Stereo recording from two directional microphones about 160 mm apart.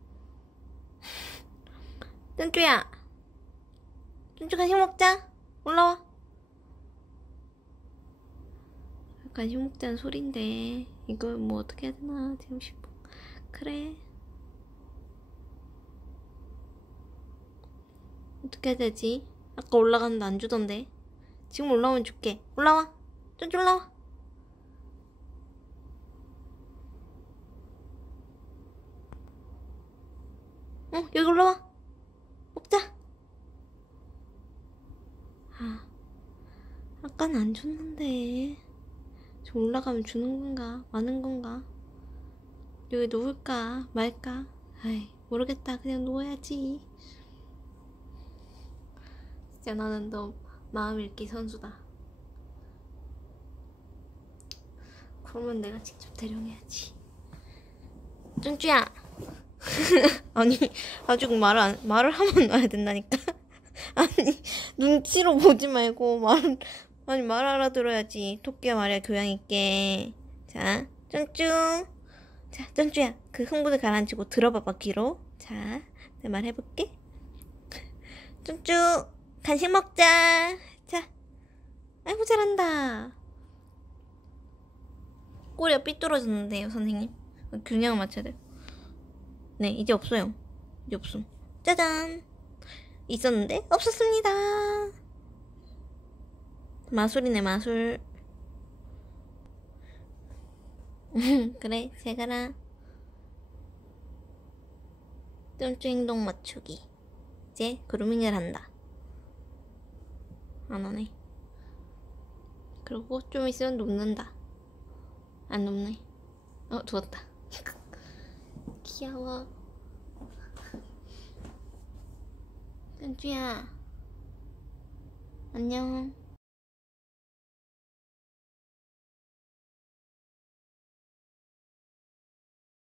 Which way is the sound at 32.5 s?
5° right (ahead or behind).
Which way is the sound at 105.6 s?
Centre (ahead or behind).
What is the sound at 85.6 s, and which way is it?
Speech, centre (ahead or behind).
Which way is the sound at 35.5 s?
Centre (ahead or behind).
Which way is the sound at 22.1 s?
Centre (ahead or behind).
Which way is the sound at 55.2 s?
10° left (ahead or behind).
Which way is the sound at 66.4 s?
20° right (ahead or behind).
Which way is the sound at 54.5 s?
Centre (ahead or behind).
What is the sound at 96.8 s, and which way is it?
A woman's voice, 5° right (ahead or behind).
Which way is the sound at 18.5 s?
Centre (ahead or behind).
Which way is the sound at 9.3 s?
5° right (ahead or behind).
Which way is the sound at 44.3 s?
Centre (ahead or behind).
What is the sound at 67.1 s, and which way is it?
A woman's voice, 5° right (ahead or behind).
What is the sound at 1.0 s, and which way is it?
Gasp, 5° right (ahead or behind).